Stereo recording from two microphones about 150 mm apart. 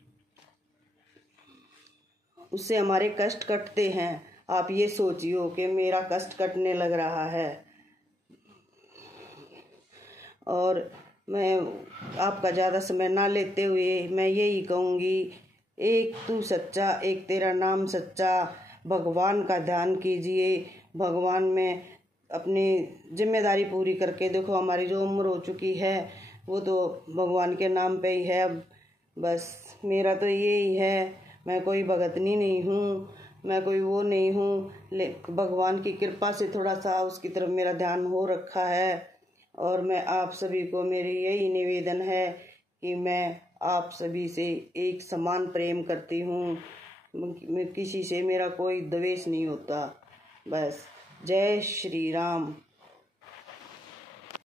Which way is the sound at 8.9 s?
20° right (ahead or behind).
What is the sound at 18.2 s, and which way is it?
Speech, 20° right (ahead or behind).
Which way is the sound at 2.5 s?
20° right (ahead or behind).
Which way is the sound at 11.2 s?
20° right (ahead or behind).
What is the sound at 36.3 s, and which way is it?
A man's voice, 25° right (ahead or behind).